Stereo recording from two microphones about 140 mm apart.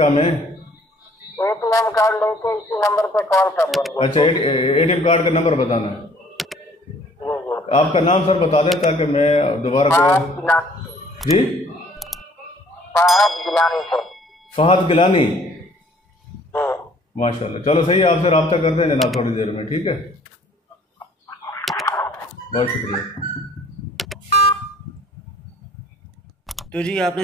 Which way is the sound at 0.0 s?
50° left (ahead or behind).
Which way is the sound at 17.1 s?
55° left (ahead or behind).